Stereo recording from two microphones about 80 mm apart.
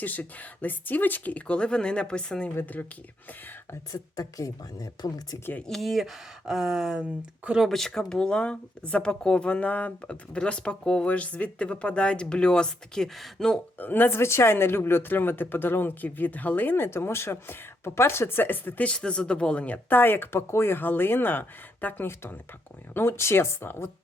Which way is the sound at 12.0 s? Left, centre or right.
Centre.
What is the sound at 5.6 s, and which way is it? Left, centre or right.
Speech, centre.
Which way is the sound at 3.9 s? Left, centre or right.
Left.